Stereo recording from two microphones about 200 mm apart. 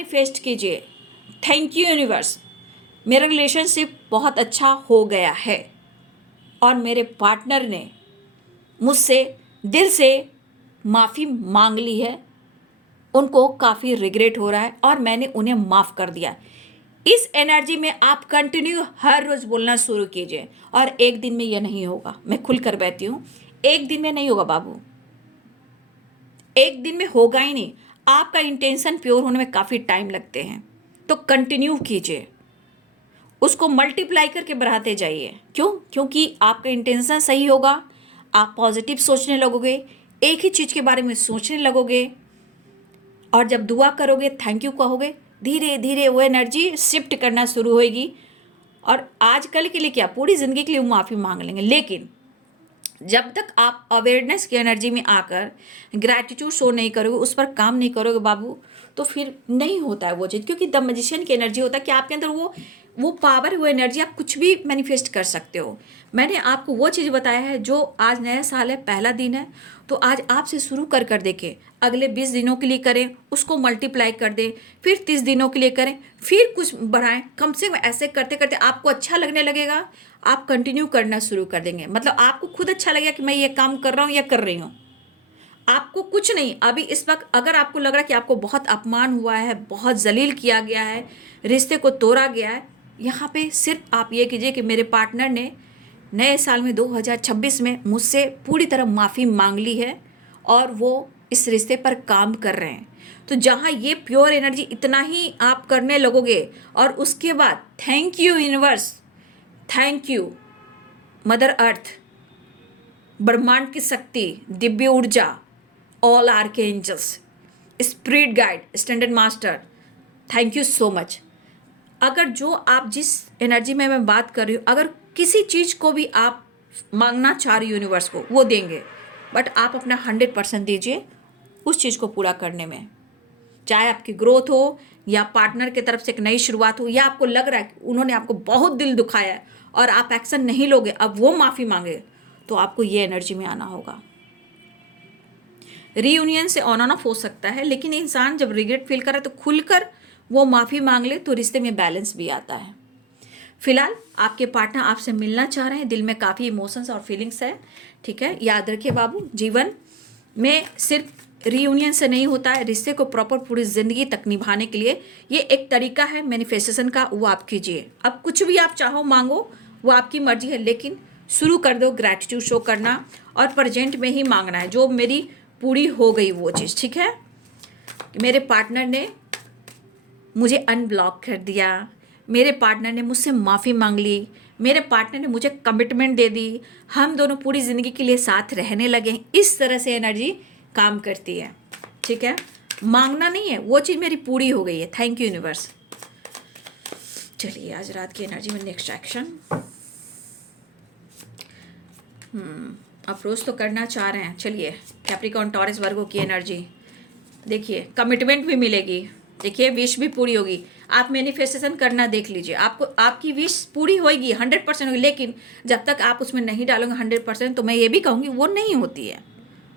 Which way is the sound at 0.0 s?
35° right (ahead or behind).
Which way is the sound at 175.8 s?
55° right (ahead or behind).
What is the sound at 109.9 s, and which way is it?
A woman's voice, 50° right (ahead or behind).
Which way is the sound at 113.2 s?
50° right (ahead or behind).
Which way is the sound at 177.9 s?
45° right (ahead or behind).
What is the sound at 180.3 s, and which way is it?
A woman's voice, 55° right (ahead or behind).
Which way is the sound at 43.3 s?
40° right (ahead or behind).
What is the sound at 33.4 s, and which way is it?
A woman's voice, 40° right (ahead or behind).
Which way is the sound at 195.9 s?
35° right (ahead or behind).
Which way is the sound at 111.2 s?
50° right (ahead or behind).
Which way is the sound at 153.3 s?
40° right (ahead or behind).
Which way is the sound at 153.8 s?
50° right (ahead or behind).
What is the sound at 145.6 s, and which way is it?
Speech, 35° right (ahead or behind).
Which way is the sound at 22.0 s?
30° right (ahead or behind).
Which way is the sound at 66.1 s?
55° right (ahead or behind).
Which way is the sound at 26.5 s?
35° right (ahead or behind).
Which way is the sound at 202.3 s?
55° right (ahead or behind).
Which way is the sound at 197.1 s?
50° right (ahead or behind).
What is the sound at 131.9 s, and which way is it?
A woman's voice, 30° right (ahead or behind).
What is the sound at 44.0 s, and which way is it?
A woman's voice, 40° right (ahead or behind).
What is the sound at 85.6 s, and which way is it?
A woman's voice, 45° right (ahead or behind).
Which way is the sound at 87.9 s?
50° right (ahead or behind).